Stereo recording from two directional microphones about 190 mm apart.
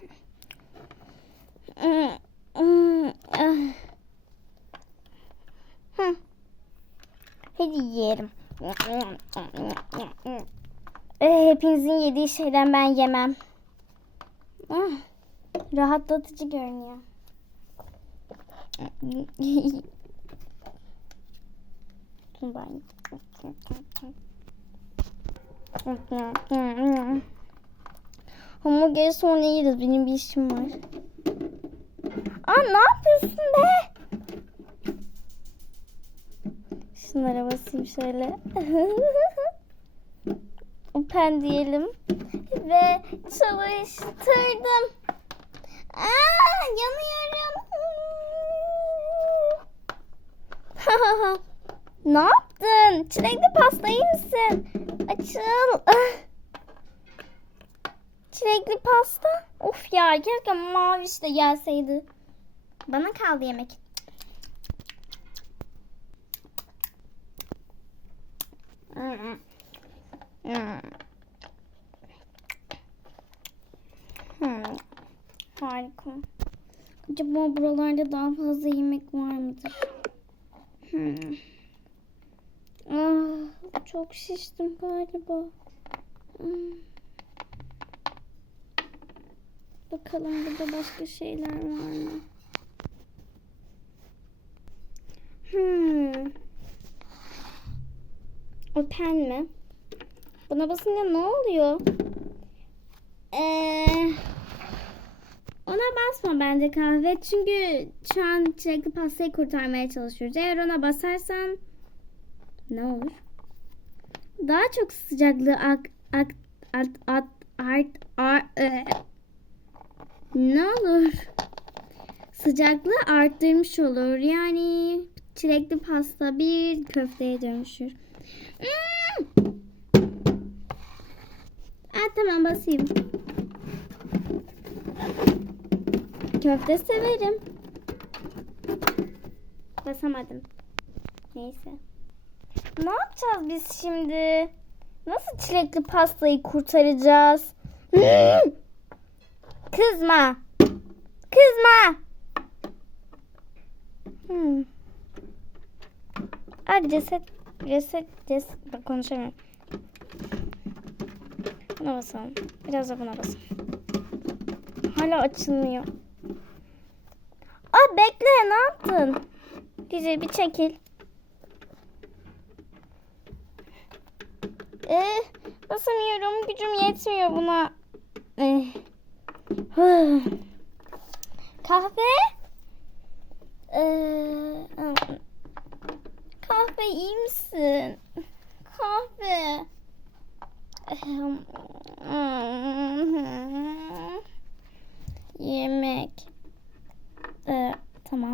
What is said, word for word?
Hadi yiyelim. Hepinizin yediği şeyden ben yemem. Rahatlatıcı görünüyor. Hamburgeri sonra yeriz. Benim bir işim var. Aa, ne yapıyorsun be? Şunlara basayım şöyle. Pen diyelim. Ve çalıştırdım. Aa, yanıyorum. Ne yaptın? Çilekli pasta iyi misin? Açıl. Çilekli pasta. Of ya, keşke Maviş de gelseydi. Bana kaldı yemek. Hmm. Harika. Acaba buralarda daha fazla yemek var mıdır? Hmm. Ah, çok şiştim galiba. Hmm. Bakalım burada başka şeyler var mı? Hmm. O pen mi? Buna basınca ne oluyor? Ee, ona basma bence kahve. Çünkü şu an çilekli pastayı kurtarmaya çalışıyoruz. Eğer ona basarsan ne olur? Daha çok sıcaklığı ak, ak, at, at, art, art, e. Ne olur? Sıcaklığı arttırmış olur. Yani çilekli pasta bir köfteye dönüşür. Hmm. Aa, tamam basayım. Köfte severim. Basamadım. Neyse. Ne yapacağız biz şimdi? Nasıl çilekli pastayı kurtaracağız? Kızma. Kızma. Hmm. Hadi ceset. Ceset. Ceset. Bak konuşamıyorum. Buna basalım. Biraz da buna basalım. Hala açılmıyor. Aa, bekle, ne yaptın? Dizi bir çekil. Ee, basamıyorum. Gücüm yetmiyor buna. Ee. Kahve? Ee, kahve iyi misin? Kahve. Yemek. Ee, tamam.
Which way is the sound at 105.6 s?
35° left (ahead or behind).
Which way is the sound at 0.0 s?
5° left (ahead or behind).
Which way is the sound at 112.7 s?
45° left (ahead or behind).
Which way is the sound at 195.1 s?
20° left (ahead or behind).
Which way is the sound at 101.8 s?
60° left (ahead or behind).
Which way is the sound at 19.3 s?
45° left (ahead or behind).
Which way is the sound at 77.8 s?
50° left (ahead or behind).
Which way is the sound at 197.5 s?
30° left (ahead or behind).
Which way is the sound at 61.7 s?
45° left (ahead or behind).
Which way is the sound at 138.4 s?
45° left (ahead or behind).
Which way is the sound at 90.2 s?
Centre (ahead or behind).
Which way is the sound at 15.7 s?
20° left (ahead or behind).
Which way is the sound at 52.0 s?
10° left (ahead or behind).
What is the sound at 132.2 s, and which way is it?
Speech, 20° left (ahead or behind).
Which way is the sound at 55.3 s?
Centre (ahead or behind).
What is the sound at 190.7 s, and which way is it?
Speech, 20° right (ahead or behind).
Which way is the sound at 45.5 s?
20° left (ahead or behind).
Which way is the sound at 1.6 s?
40° left (ahead or behind).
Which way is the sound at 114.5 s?
45° left (ahead or behind).